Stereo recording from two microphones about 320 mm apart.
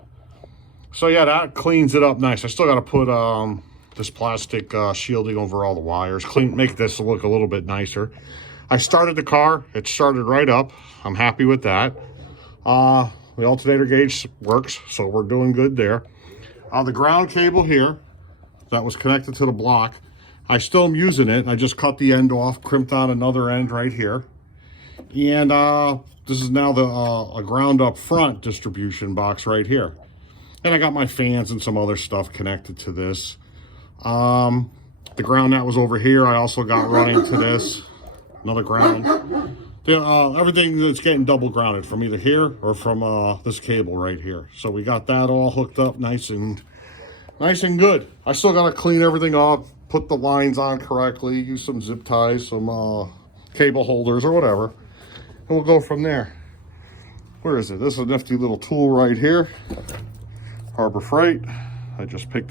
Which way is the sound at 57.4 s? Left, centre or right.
Centre.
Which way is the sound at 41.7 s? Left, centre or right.
Left.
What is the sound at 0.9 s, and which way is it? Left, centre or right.
Speech, centre.